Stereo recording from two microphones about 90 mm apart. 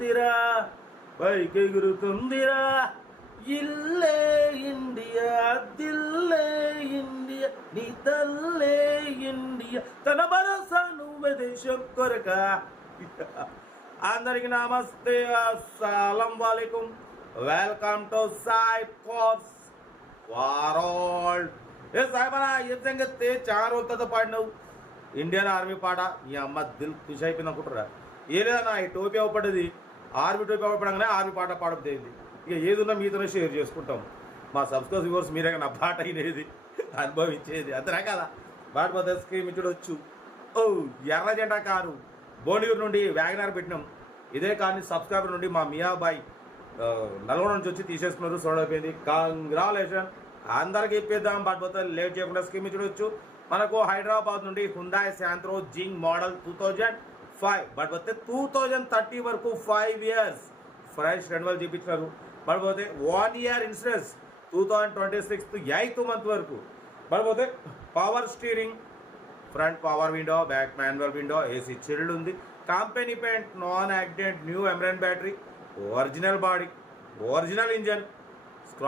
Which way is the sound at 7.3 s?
10° left (ahead or behind).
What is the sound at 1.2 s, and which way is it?
Speech, 15° left (ahead or behind).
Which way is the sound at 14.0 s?
25° left (ahead or behind).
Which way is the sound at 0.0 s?
20° left (ahead or behind).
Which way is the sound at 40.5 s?
20° left (ahead or behind).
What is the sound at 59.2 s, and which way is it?
A man's voice, 25° left (ahead or behind).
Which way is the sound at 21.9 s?
20° left (ahead or behind).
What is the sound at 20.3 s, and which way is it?
Mantra, 20° left (ahead or behind).